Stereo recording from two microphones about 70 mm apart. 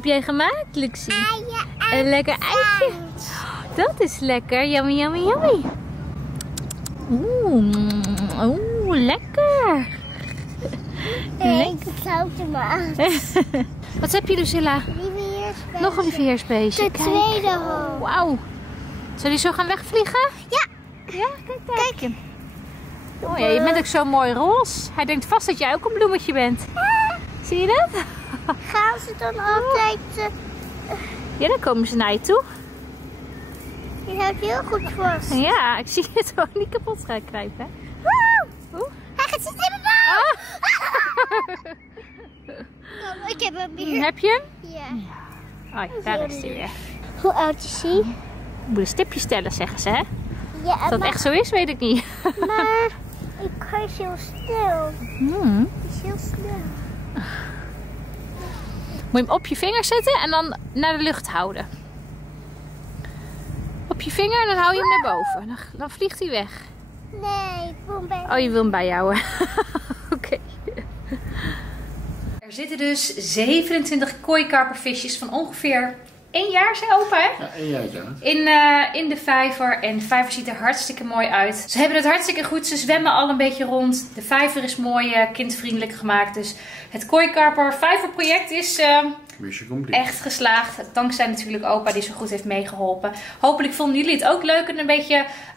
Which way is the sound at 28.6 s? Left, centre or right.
Centre.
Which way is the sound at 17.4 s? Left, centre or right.
Centre.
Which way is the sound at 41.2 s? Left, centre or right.
Centre.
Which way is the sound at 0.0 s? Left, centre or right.
Centre.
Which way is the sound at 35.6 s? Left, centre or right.
Left.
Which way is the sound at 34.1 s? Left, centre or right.
Centre.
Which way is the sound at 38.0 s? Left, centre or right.
Centre.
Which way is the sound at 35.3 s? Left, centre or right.
Left.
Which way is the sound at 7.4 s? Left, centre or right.
Centre.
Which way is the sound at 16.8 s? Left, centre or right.
Centre.